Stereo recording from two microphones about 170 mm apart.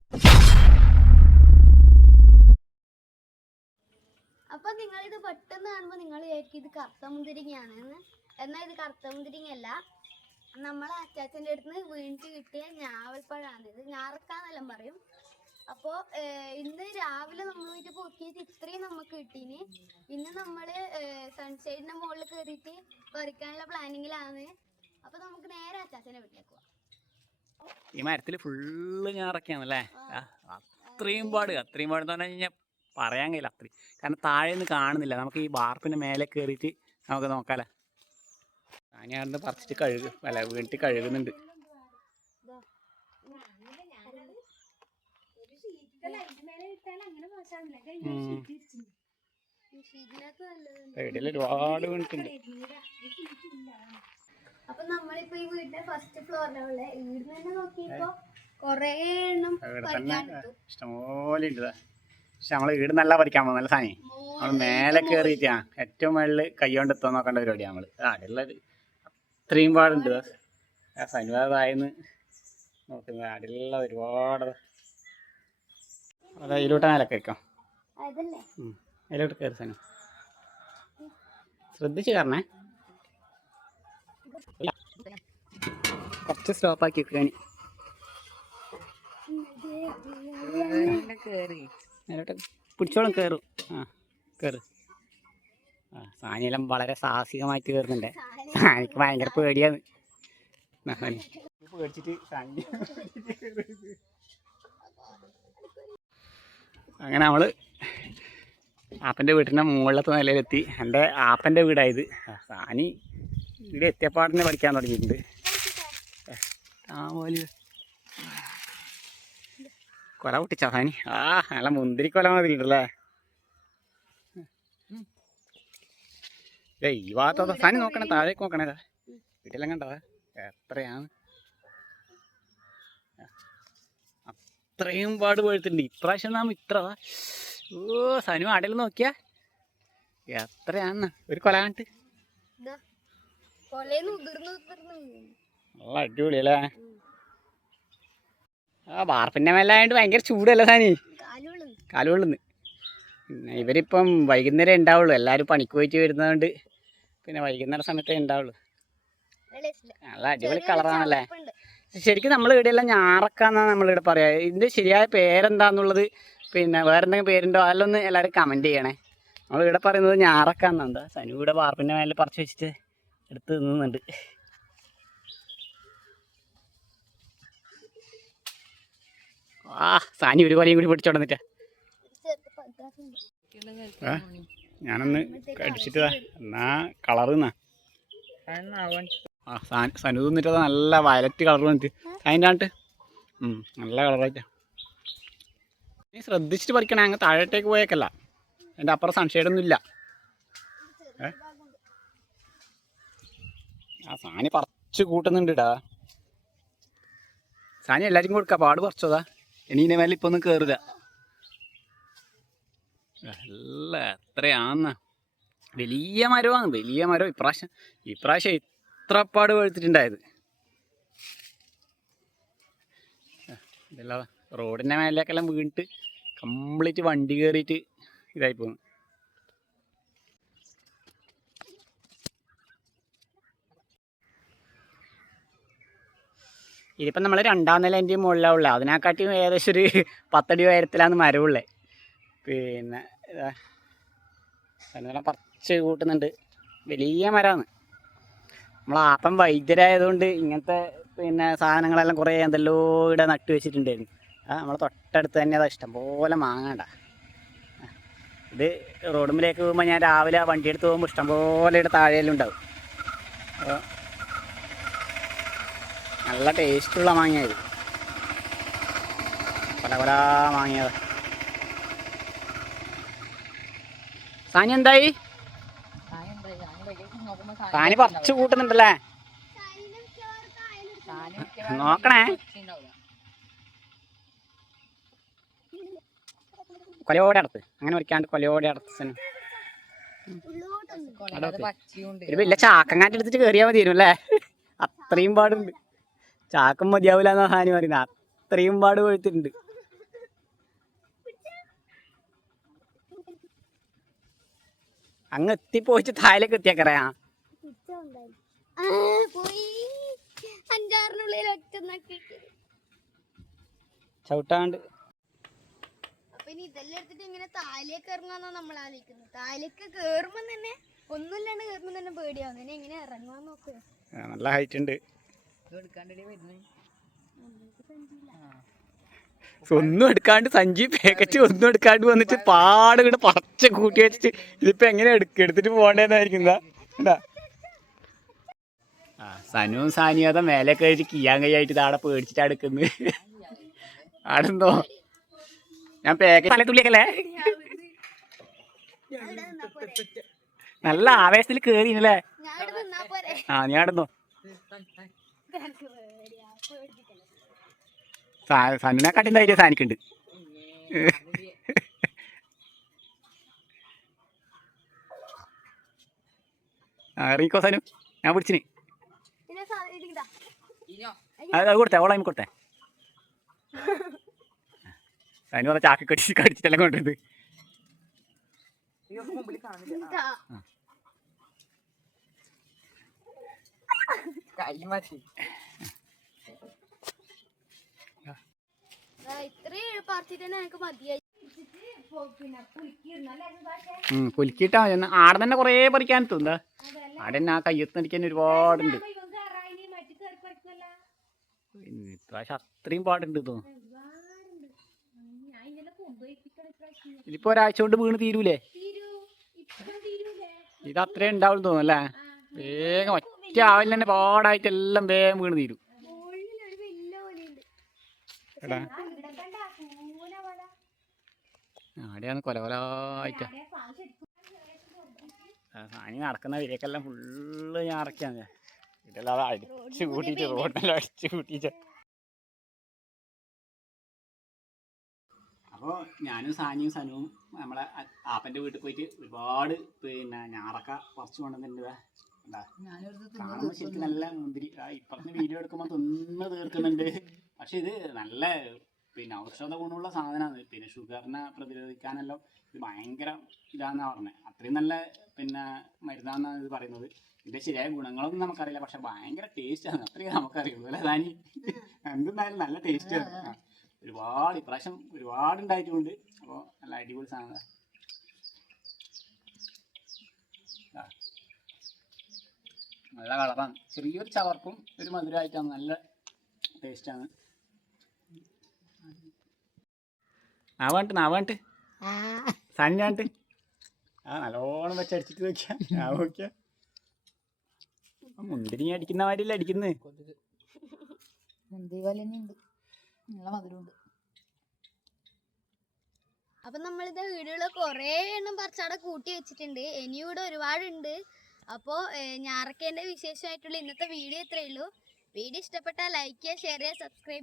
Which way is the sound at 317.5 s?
Centre (ahead or behind).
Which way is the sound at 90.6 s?
Centre (ahead or behind).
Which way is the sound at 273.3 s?
65° left (ahead or behind).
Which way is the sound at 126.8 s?
5° left (ahead or behind).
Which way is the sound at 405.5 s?
65° right (ahead or behind).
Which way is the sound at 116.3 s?
15° right (ahead or behind).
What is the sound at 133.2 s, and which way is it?
Crow, centre (ahead or behind).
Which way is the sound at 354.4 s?
20° left (ahead or behind).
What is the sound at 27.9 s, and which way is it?
Speech, 10° left (ahead or behind).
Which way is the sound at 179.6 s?
5° right (ahead or behind).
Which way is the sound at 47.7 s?
10° right (ahead or behind).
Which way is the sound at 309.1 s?
55° left (ahead or behind).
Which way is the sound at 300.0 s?
20° right (ahead or behind).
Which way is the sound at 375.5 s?
10° left (ahead or behind).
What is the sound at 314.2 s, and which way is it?
Speech, centre (ahead or behind).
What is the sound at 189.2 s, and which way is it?
Speech, 5° left (ahead or behind).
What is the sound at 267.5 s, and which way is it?
Vehicle, 25° left (ahead or behind).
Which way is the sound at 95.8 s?
10° left (ahead or behind).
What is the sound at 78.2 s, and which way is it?
A child's voice, 20° right (ahead or behind).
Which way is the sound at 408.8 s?
65° right (ahead or behind).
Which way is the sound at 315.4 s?
55° left (ahead or behind).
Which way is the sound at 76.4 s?
Centre (ahead or behind).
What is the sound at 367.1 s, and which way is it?
Speech, 15° left (ahead or behind).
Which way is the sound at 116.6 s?
5° left (ahead or behind).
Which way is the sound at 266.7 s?
30° left (ahead or behind).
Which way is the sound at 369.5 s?
Centre (ahead or behind).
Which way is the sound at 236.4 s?
5° left (ahead or behind).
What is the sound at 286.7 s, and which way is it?
Bird, 25° left (ahead or behind).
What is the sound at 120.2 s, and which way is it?
Speech, 10° left (ahead or behind).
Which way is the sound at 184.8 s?
5° right (ahead or behind).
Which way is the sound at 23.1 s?
5° left (ahead or behind).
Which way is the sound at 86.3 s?
20° left (ahead or behind).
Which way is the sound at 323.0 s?
20° right (ahead or behind).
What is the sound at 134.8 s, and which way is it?
Speech, centre (ahead or behind).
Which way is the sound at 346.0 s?
Centre (ahead or behind).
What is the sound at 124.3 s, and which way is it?
Speech, 5° left (ahead or behind).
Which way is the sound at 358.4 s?
20° left (ahead or behind).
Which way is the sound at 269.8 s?
Centre (ahead or behind).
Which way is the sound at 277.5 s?
30° left (ahead or behind).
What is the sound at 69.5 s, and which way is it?
Speech, 5° left (ahead or behind).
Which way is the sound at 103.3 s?
10° left (ahead or behind).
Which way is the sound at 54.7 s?
10° left (ahead or behind).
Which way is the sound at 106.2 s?
10° left (ahead or behind).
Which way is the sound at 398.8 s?
35° right (ahead or behind).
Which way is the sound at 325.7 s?
50° right (ahead or behind).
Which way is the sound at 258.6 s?
5° left (ahead or behind).